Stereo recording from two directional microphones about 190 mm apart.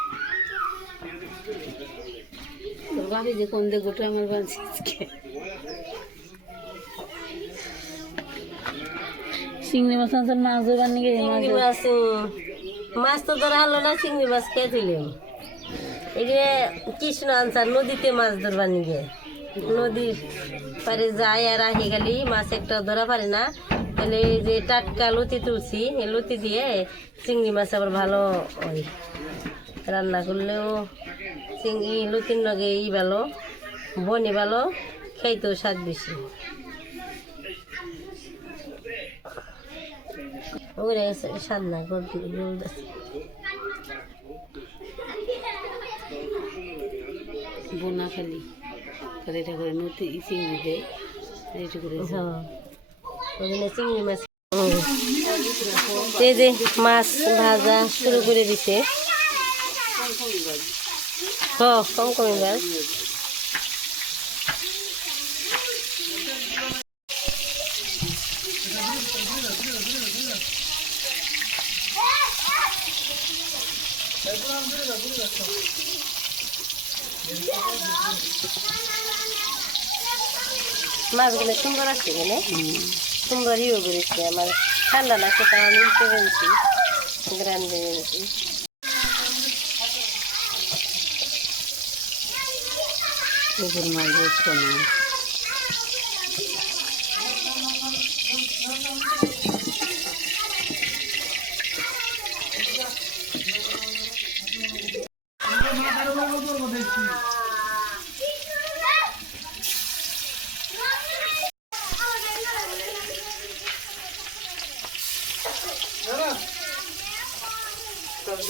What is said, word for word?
बाकी जो कौन दे गुटरा मर बन के चिंगड़ी माছ आनছাল মাছ ধরবার নিয়ে চিংড়ি মাছ মাছ তো ধরা হলো না চিংড়ি মাছ খেয়েছিলাম এগুলো কৃষ্ণ আনছাল নদীতে মাছ ধরবার নিয়ে নদীর পারে যায় আর আগে গেলি মাছ একটা ধরা পারে না তাহলে এই যে টাটকা লতি তুলছি এই লতি দিয়ে চিংড়ি মাছ আবার ভালো হয় রান্না করলেও চিংড়ি লতির লগে ই ভালো বনি ভালো খাইতেও স্বাদ বেশি ওরে স্বাদ না করতে বোনা খালি তাহলে এটা করে নদী চিংড়ি দেয় এটা করে ওখানে চিংড়ি মাছ এই যে মাছ ভাজা শুরু করে দিছে হ্যাঁ কম কমে যায় মাছগুলো সুন্দর আছে এখানে সুন্দর ইয়ে করেছে আমার ঠান্ডা লাগছে তা আমি পেয়েছি গ্রান পেয়েছি মাছ রোজ কমে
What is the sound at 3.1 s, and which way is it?
Speech, 50° left (ahead or behind).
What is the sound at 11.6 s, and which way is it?
A woman's voice, 20° left (ahead or behind).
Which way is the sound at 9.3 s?
30° right (ahead or behind).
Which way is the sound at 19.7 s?
25° left (ahead or behind).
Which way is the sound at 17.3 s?
25° left (ahead or behind).